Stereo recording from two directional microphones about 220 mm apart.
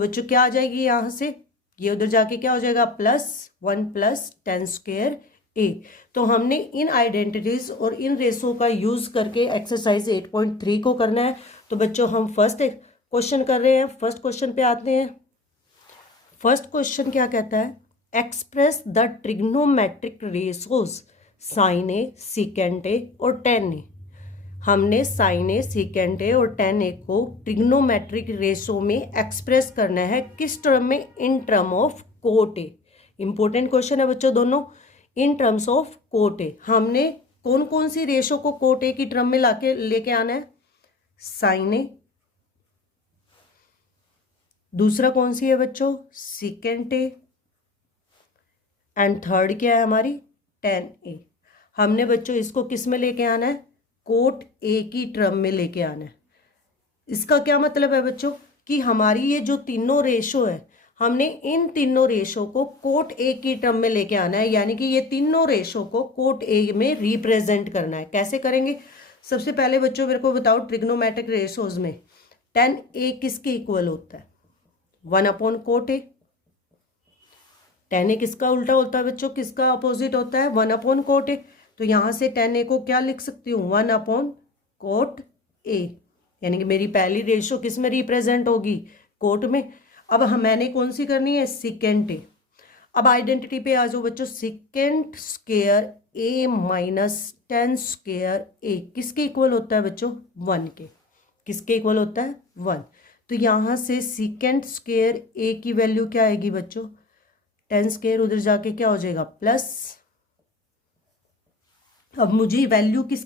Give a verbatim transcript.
बच्चों क्या आ जाएगी यहाँ से, ये उधर जाके क्या हो जाएगा plus one plus ten square ए। तो हमने इन आइडेंटिटीज और इन रेशो का यूज करके एक्सरसाइज एट पॉइंट थ्री को करना है। तो बच्चों हम फर्स्ट क्वेश्चन कर रहे हैं, फर्स्ट क्वेश्चन पे आते हैं। फर्स्ट क्वेश्चन क्या कहता है, express the trigonometric ratios sign A, secant A और टेन ए। हमने साइन ए, सीकेंट ए और टेन ए को ट्रिग्नोमेट्रिक रेशो में एक्सप्रेस करना है, किस टर्म में, in term of cot A. Important question है बच्चों दोनों, in terms of cot A. हमने कौन कौन सी रेशो को कोट ए की टर्म में लाके लेके आना है, साइन ए, दूसरा कौन सी है बच्चों, सीकेंट ए, एंड थर्ड क्या है हमारी, टेन ए। हमने बच्चों इसको किस में लेके आना है, कोट ए की टर्म में लेके आना है। इसका क्या मतलब है बच्चों कि हमारी ये जो तीनों रेशो है, हमने इन तीनों रेशो को कोट ए की टर्म में लेके आना है, यानी कि ये तीनों रेशो को कोट ए में रिप्रेजेंट करना है। कैसे करेंगे, सबसे पहले बच्चों मेरे को बताओ, ट्रिग्नोमेट्रिक रेशोज में टेन ए किसके इक्वल होता है, one upon cot A. Ten ए किसका उल्टा होता है बच्चों, किसका अपोजिट होता है, वन अपॉन कोट ए। तो यहां से टेन ए को क्या लिख सकती हूँ, वन अपॉन कोट ए, यानी कि मेरी पहली रेशो किस में रिप्रेजेंट होगी, कोट में। अब हम मैंने कौन सी करनी है, सीकेंट ए। अब आइडेंटिटी पे आ जाओ बच्चों, सीकेंट स्क्वायर ए माइनस टेन स्क्वायर ए किसके इक्वल होता है बच्चों, वन के। किसके इक्वल होता है, वन। तो यहां से सीकेंट स्क्वायर ए की वैल्यू क्या आएगी बच्चों, टेन स्क्वायर उधर जाके क्या हो जाएगा प्लस। अब मुझे वैल्यू किस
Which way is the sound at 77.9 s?
35° left (ahead or behind).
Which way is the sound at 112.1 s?
40° left (ahead or behind).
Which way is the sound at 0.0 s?
40° left (ahead or behind).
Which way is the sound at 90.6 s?
45° left (ahead or behind).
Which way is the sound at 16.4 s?
35° left (ahead or behind).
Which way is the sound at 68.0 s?
35° left (ahead or behind).